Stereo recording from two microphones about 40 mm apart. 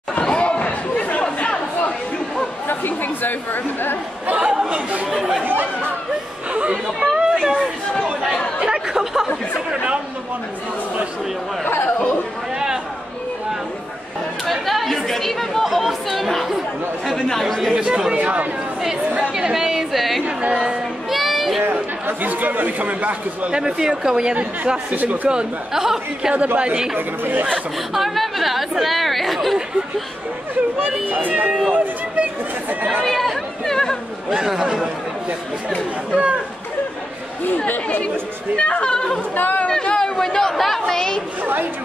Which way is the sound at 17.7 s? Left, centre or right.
Right.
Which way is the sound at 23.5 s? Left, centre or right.
Centre.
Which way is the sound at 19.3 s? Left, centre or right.
Centre.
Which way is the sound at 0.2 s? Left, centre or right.
Left.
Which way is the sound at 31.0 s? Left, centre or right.
Right.